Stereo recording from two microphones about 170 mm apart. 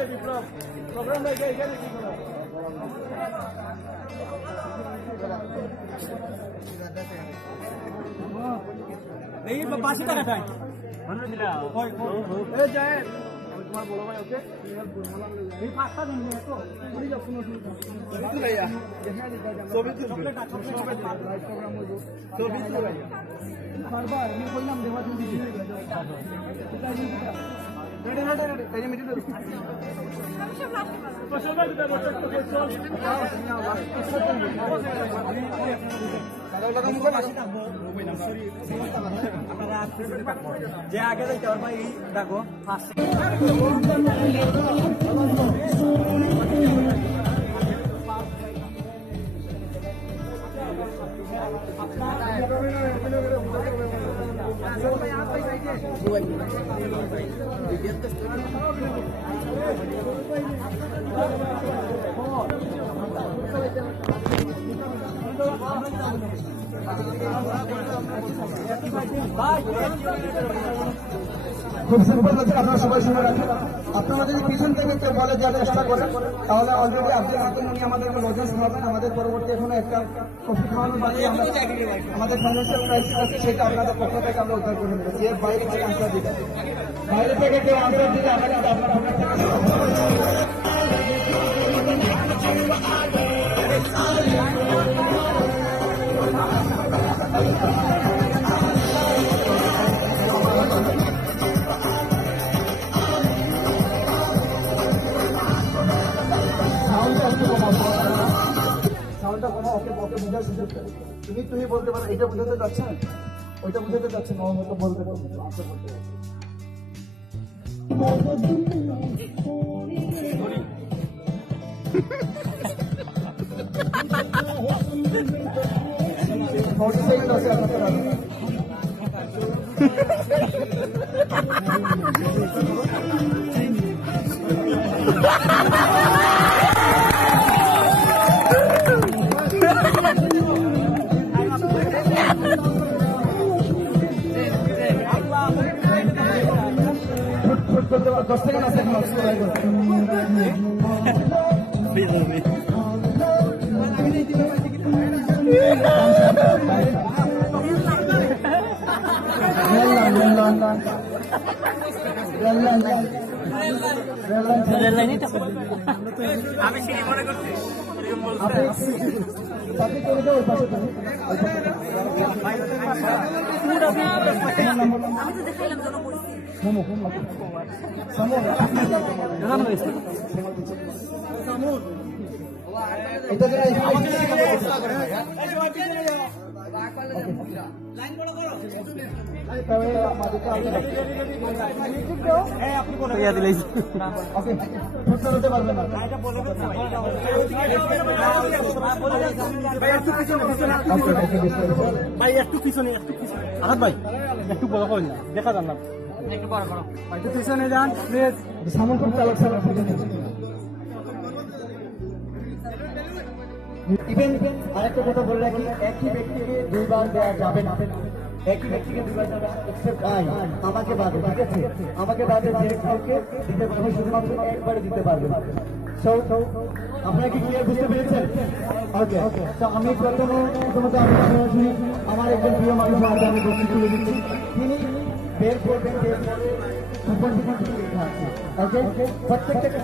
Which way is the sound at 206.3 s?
20° right (ahead or behind).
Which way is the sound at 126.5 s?
20° left (ahead or behind).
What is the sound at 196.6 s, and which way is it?
Speech, 50° left (ahead or behind).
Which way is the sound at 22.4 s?
60° right (ahead or behind).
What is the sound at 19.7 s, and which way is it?
Speech, 60° right (ahead or behind).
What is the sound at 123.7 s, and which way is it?
Music, centre (ahead or behind).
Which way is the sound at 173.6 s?
15° left (ahead or behind).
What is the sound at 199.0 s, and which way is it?
Speech, 40° left (ahead or behind).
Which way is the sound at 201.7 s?
50° left (ahead or behind).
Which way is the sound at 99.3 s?
15° left (ahead or behind).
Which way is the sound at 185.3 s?
45° left (ahead or behind).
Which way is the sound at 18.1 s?
60° right (ahead or behind).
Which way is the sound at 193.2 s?
20° right (ahead or behind).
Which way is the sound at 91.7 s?
60° left (ahead or behind).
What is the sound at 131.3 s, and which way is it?
Music, 15° right (ahead or behind).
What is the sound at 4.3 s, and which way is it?
Speech, centre (ahead or behind).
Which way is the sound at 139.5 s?
10° left (ahead or behind).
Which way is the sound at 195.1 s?
25° left (ahead or behind).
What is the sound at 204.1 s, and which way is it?
Music, 55° left (ahead or behind).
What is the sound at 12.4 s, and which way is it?
Speech, 35° left (ahead or behind).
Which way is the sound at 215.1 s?
25° left (ahead or behind).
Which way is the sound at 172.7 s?
Centre (ahead or behind).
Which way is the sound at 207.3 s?
25° left (ahead or behind).